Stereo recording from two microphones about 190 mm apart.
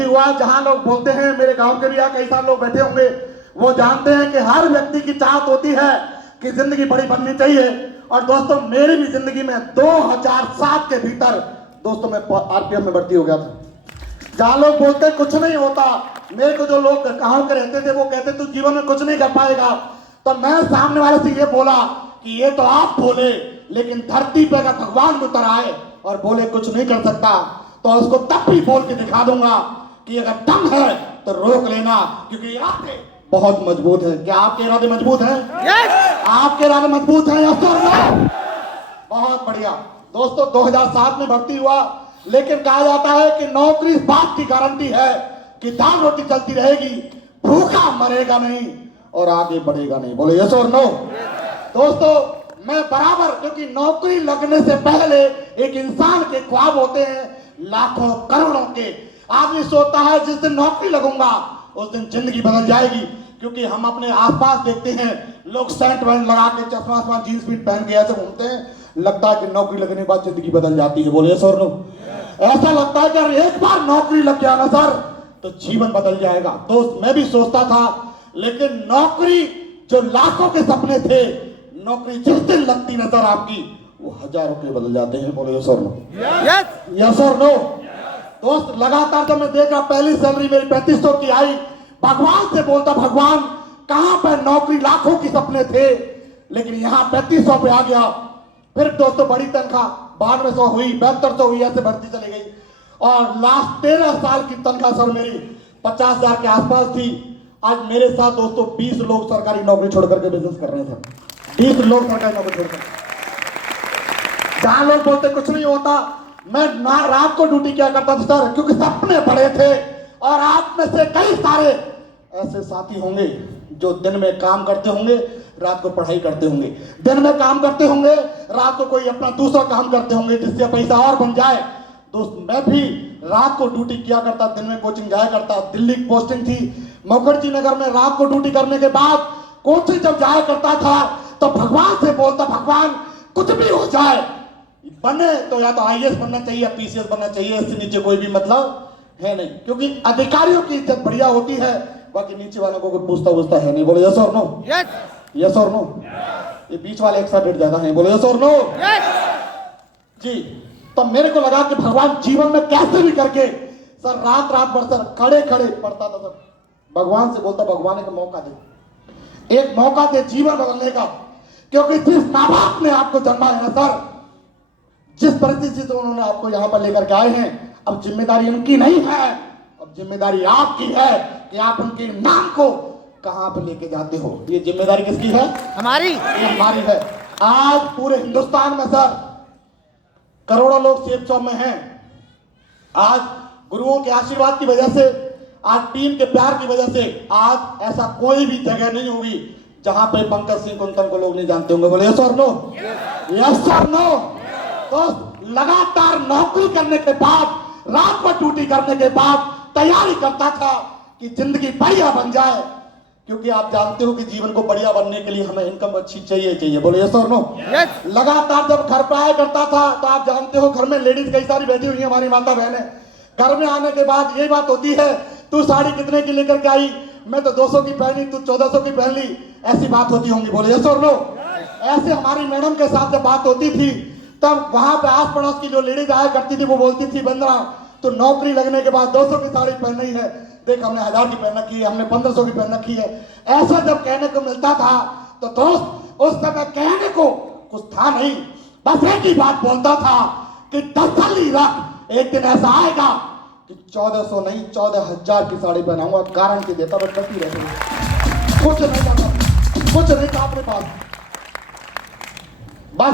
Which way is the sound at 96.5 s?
25° right (ahead or behind).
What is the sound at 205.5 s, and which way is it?
A man's voice, 30° right (ahead or behind).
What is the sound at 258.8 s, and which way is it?
Music, 30° right (ahead or behind).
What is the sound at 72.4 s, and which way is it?
A man's voice, 30° right (ahead or behind).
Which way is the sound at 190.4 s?
30° right (ahead or behind).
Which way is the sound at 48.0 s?
30° right (ahead or behind).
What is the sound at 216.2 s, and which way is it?
Speech, 25° right (ahead or behind).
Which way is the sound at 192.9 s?
30° right (ahead or behind).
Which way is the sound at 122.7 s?
25° right (ahead or behind).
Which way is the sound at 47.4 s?
25° right (ahead or behind).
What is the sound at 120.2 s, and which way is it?
Speech, 25° right (ahead or behind).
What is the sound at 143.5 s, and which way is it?
Music, 25° right (ahead or behind).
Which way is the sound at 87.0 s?
30° right (ahead or behind).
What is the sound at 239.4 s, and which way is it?
A man's voice, 30° right (ahead or behind).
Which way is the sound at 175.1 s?
30° right (ahead or behind).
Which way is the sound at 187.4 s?
30° right (ahead or behind).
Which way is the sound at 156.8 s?
25° right (ahead or behind).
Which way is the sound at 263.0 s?
30° right (ahead or behind).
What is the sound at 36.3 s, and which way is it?
A man's voice, 25° right (ahead or behind).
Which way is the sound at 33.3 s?
25° right (ahead or behind).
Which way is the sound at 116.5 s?
25° right (ahead or behind).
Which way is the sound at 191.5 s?
30° right (ahead or behind).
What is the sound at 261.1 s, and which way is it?
Applause, 15° left (ahead or behind).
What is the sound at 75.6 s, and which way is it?
A man's voice, 30° right (ahead or behind).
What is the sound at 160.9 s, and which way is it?
Speech, 25° right (ahead or behind).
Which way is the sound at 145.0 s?
25° right (ahead or behind).